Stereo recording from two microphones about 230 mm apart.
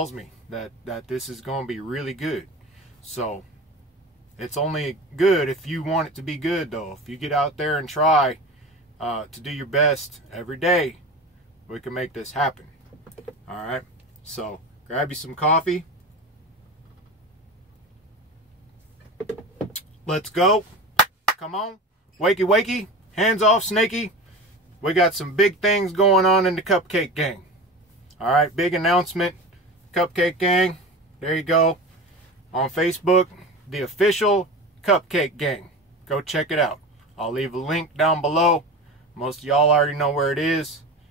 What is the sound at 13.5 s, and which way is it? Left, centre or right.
Speech, centre.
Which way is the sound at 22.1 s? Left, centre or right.
Centre.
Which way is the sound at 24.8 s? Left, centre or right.
Centre.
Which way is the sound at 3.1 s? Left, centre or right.
Left.